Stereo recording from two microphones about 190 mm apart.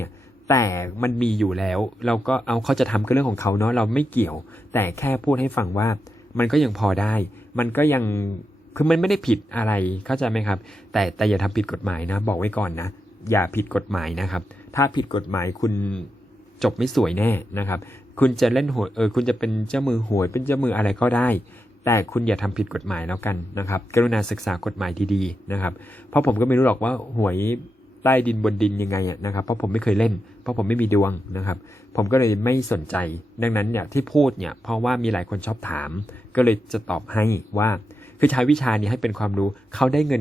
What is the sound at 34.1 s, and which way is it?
A man's voice, centre (ahead or behind).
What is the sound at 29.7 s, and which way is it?
A man's voice, 5° left (ahead or behind).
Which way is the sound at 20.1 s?
15° left (ahead or behind).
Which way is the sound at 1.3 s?
Centre (ahead or behind).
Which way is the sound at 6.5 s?
Centre (ahead or behind).